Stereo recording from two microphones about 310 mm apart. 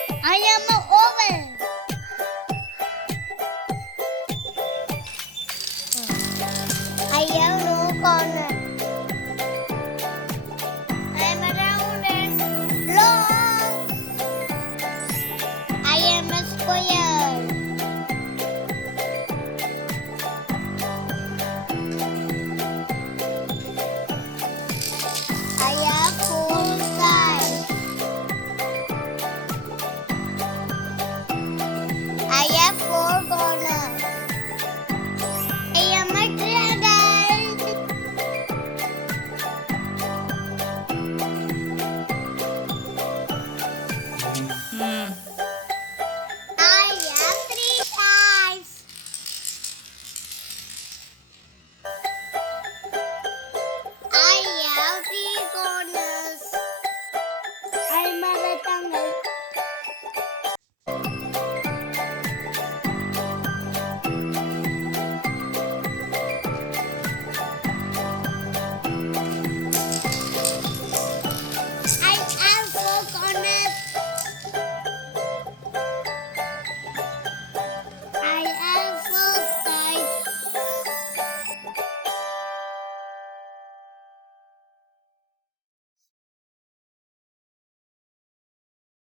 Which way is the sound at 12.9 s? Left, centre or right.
Left.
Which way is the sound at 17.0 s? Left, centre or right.
Centre.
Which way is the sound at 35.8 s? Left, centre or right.
Centre.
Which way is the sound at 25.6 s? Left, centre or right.
Centre.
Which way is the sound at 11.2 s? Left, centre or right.
Left.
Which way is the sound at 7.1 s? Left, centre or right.
Centre.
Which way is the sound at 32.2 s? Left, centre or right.
Centre.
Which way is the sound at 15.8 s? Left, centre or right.
Centre.